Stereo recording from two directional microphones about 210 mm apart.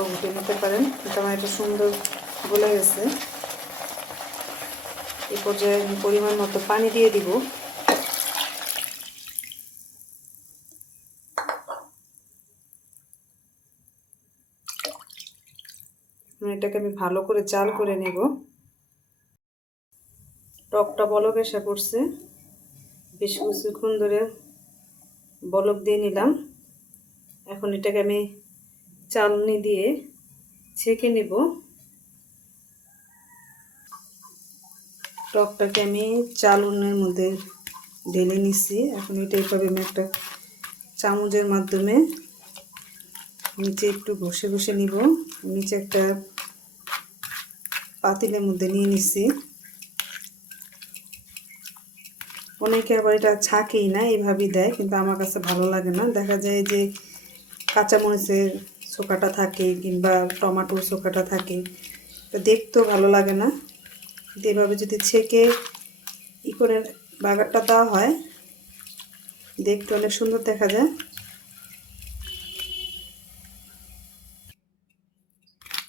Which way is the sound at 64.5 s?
35° right (ahead or behind).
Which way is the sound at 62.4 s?
35° right (ahead or behind).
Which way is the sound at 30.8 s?
35° left (ahead or behind).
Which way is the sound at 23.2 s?
5° left (ahead or behind).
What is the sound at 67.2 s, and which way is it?
Speech, 40° right (ahead or behind).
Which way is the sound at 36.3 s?
30° right (ahead or behind).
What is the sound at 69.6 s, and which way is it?
Speech, 35° right (ahead or behind).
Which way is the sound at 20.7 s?
5° left (ahead or behind).